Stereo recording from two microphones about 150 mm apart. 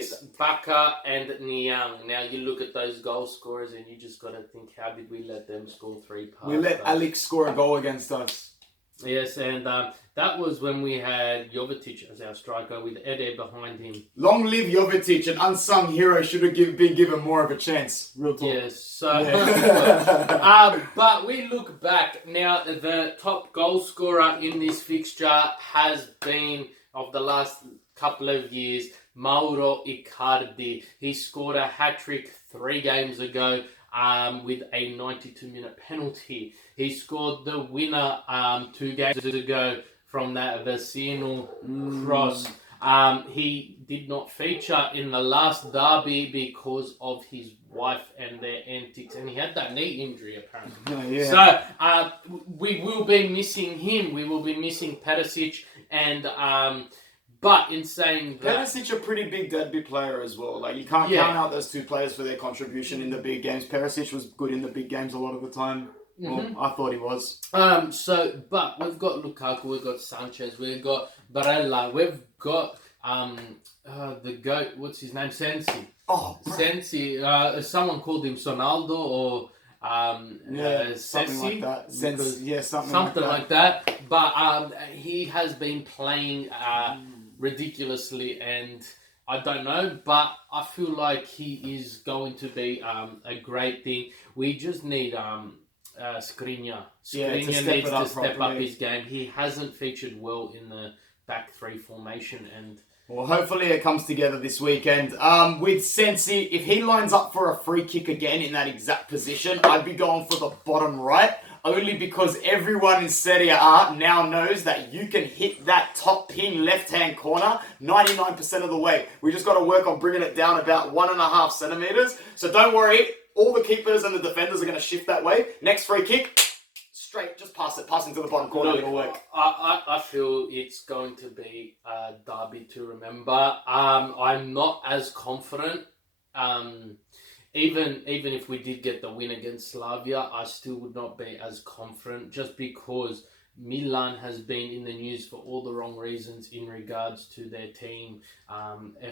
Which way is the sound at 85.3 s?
25° right (ahead or behind).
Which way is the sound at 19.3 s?
10° left (ahead or behind).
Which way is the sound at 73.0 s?
20° right (ahead or behind).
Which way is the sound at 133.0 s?
20° right (ahead or behind).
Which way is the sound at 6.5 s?
10° left (ahead or behind).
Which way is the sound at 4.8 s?
20° right (ahead or behind).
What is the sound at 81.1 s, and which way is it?
Speech, 15° left (ahead or behind).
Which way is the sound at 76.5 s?
25° right (ahead or behind).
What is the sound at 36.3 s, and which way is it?
Speech, 15° right (ahead or behind).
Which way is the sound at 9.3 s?
20° right (ahead or behind).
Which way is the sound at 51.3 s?
20° right (ahead or behind).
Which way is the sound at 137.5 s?
20° right (ahead or behind).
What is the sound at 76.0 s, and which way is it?
Speech, 15° left (ahead or behind).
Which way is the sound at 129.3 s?
20° right (ahead or behind).